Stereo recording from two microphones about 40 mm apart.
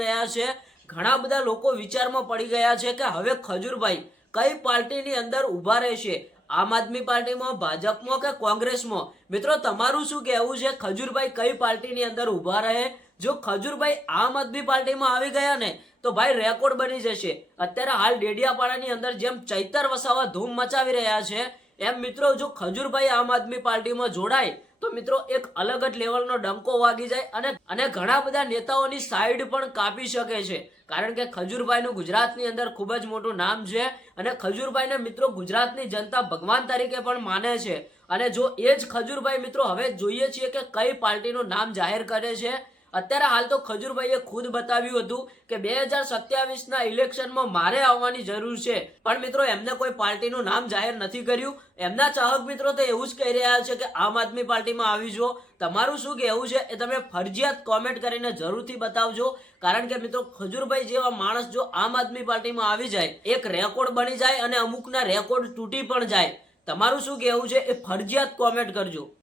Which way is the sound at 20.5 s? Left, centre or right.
Centre.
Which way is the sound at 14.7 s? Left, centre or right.
Centre.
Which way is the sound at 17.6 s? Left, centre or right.
Left.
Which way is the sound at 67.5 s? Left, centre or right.
Left.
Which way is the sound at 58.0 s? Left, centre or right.
Left.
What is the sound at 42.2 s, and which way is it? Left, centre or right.
A man's voice, left.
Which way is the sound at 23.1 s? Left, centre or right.
Left.